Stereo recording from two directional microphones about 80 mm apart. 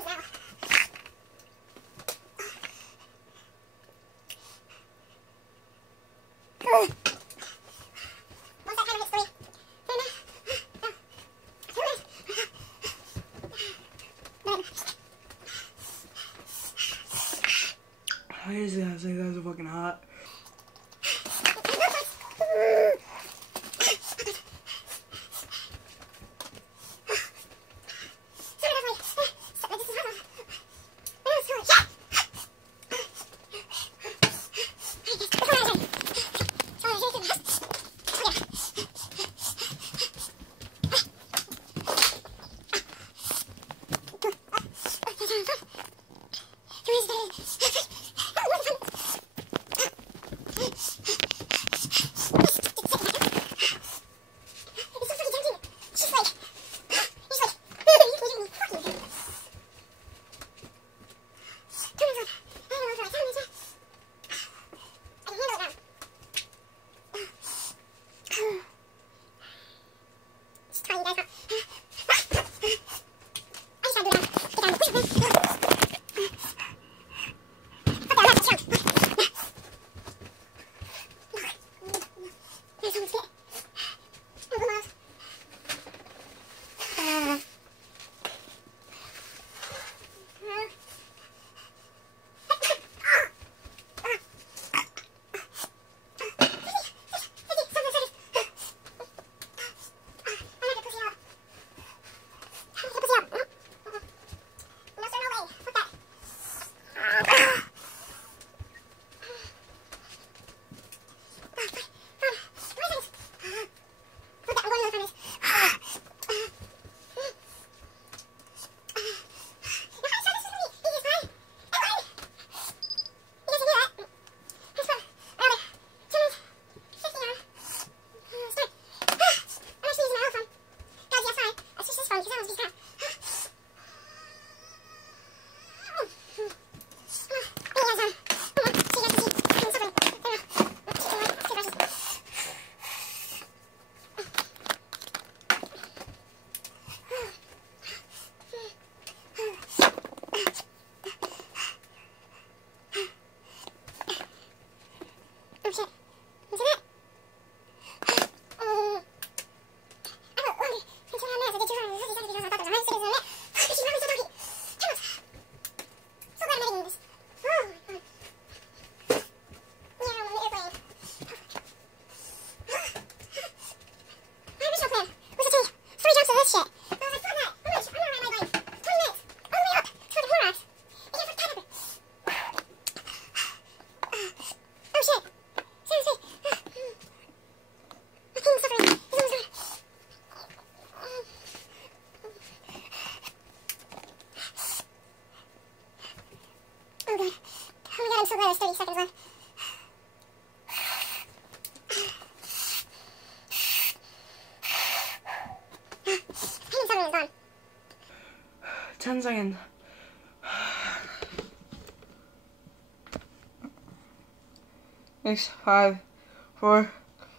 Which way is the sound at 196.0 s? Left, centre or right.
Centre.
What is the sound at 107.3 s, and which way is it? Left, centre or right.
Dog, centre.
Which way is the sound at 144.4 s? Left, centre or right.
Right.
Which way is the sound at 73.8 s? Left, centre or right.
Left.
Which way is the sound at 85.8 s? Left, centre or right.
Centre.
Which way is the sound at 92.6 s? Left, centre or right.
Centre.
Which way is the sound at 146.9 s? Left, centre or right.
Left.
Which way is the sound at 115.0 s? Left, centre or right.
Centre.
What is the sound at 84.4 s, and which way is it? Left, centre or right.
Cat, centre.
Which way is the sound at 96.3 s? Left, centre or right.
Right.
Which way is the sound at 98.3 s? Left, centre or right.
Centre.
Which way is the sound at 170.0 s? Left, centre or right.
Centre.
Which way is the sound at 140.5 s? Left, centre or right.
Right.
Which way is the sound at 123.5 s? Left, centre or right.
Centre.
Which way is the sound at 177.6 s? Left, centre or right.
Centre.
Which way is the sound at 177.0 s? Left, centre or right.
Centre.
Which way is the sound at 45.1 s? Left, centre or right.
Centre.